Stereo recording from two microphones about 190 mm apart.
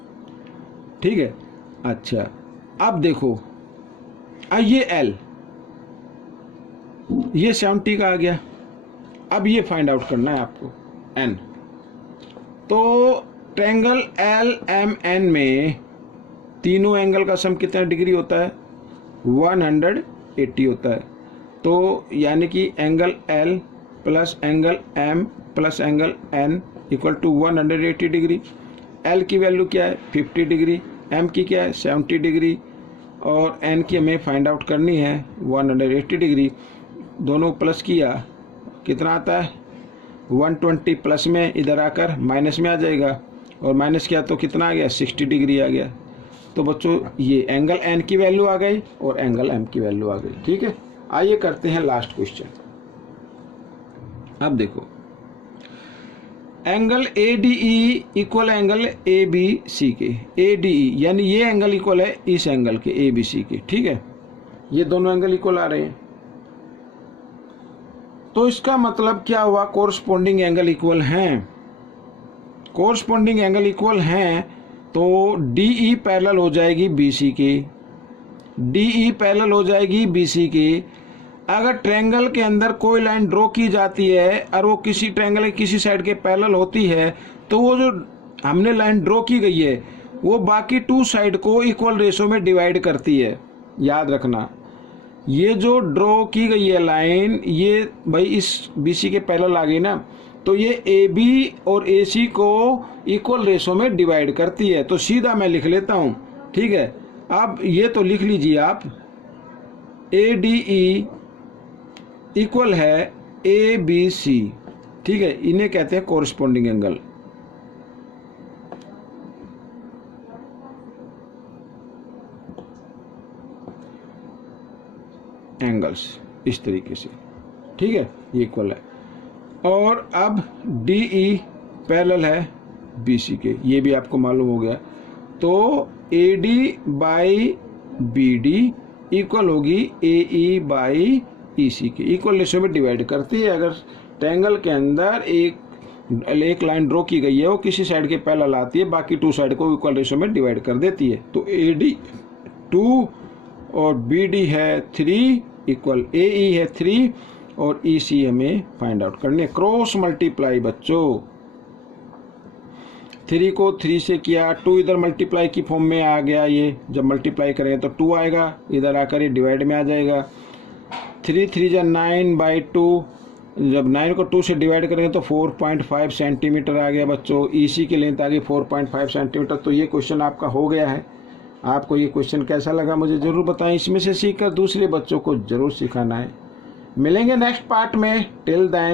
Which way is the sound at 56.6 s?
40° right (ahead or behind).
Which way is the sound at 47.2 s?
40° right (ahead or behind).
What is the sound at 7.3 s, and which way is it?
Speech, 45° right (ahead or behind).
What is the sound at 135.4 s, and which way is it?
Speech, 50° right (ahead or behind).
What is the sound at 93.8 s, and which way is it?
A man's voice, 25° right (ahead or behind).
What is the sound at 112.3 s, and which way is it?
Speech, 45° right (ahead or behind).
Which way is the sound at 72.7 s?
45° right (ahead or behind).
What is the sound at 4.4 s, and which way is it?
Speech, 45° right (ahead or behind).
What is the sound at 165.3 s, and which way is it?
A man's voice, 35° right (ahead or behind).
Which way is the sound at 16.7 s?
45° right (ahead or behind).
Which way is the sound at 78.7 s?
45° right (ahead or behind).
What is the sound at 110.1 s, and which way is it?
Speech, 45° right (ahead or behind).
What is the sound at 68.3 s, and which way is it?
Speech, 30° right (ahead or behind).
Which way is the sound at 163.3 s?
35° right (ahead or behind).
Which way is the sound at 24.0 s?
50° right (ahead or behind).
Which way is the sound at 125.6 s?
45° right (ahead or behind).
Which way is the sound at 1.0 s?
40° right (ahead or behind).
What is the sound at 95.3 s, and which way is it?
Speech, 45° right (ahead or behind).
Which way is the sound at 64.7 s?
20° right (ahead or behind).